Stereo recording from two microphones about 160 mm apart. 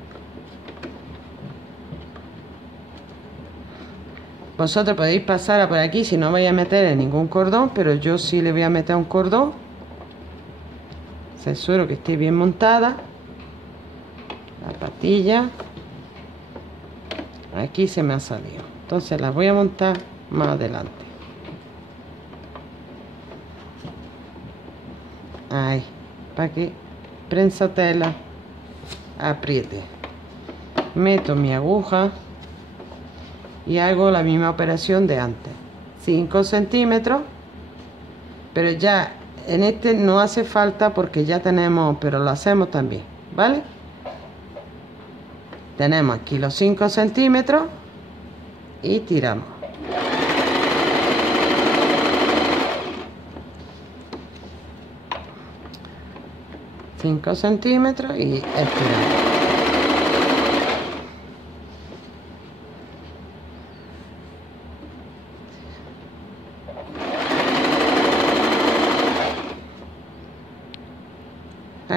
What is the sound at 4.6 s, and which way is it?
Speech, 25° right (ahead or behind).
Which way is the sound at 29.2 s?
25° right (ahead or behind).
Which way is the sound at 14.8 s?
35° right (ahead or behind).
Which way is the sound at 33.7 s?
30° right (ahead or behind).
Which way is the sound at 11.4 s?
30° right (ahead or behind).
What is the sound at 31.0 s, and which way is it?
Speech, 30° right (ahead or behind).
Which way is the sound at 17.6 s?
30° right (ahead or behind).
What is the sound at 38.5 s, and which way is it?
Speech, 25° right (ahead or behind).